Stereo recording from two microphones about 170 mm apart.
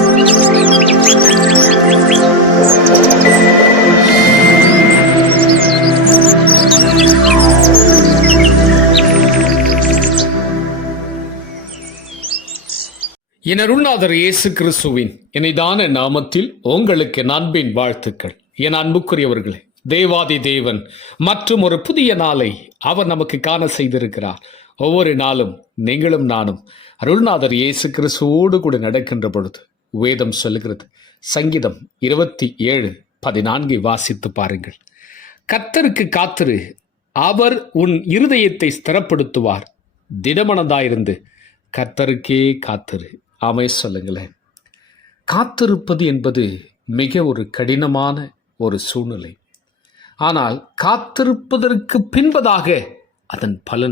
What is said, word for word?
என் அருள்நாதர் இயேசு கிறிஸ்துவின் இனிதான நாமத்தில் உங்களுக்கு அன்பின் வாழ்த்துக்கள். என் அன்புக்குரியவர்களே, தேவாதி தேவன் மற்றும் ஒரு புதிய நாளை அவர் நமக்கு காண செய்திருக்கிறார். ஒவ்வொரு நாளும் நீங்களும் நானும் அருள்நாதர் இயேசு கிறிஸ்துவோடு கூட நடக்கின்ற பொழுது வேதம் சொல்லுகிறது, சங்கீதம் இருபத்தி ஏழு பதினான்கை வாசித்து பாருங்கள். கர்த்தருக்கு காத்திரு, அவர் உன் இருதயத்தை ஸ்திரப்படுத்துவார். திடமனதாயிருந்து கர்த்தருக்கே காத்திரு. ஆமே சொல்லுங்களேன். காத்திருப்பது என்பது மிக ஒரு கடினமான ஒரு சூழ்நிலை. ஆனால் காத்திருப்பதற்கு பின்பதாக அதன் பலன்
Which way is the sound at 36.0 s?
50° left (ahead or behind).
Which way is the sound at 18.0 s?
40° left (ahead or behind).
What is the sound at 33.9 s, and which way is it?
Speech, 45° left (ahead or behind).